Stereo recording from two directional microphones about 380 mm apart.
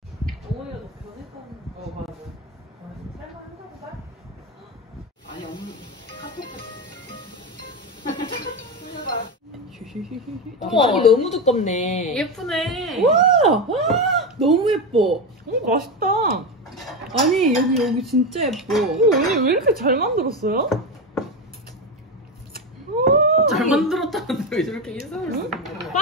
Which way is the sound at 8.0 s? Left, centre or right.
Centre.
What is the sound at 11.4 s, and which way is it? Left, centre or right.
Speech, centre.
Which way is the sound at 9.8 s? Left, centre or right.
Centre.